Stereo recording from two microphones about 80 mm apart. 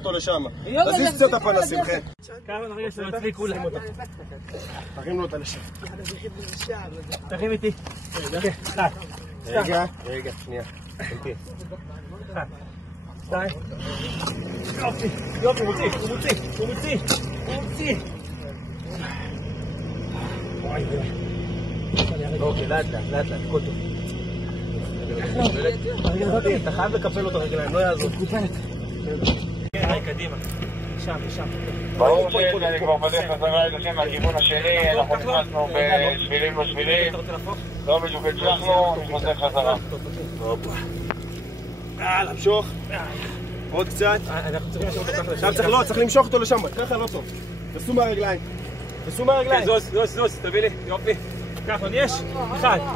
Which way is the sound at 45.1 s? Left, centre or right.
Left.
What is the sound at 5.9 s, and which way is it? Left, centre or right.
Speech, right.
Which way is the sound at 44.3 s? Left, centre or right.
Left.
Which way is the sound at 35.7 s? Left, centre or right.
Right.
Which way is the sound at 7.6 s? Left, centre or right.
Right.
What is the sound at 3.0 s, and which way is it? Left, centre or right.
Vehicle, centre.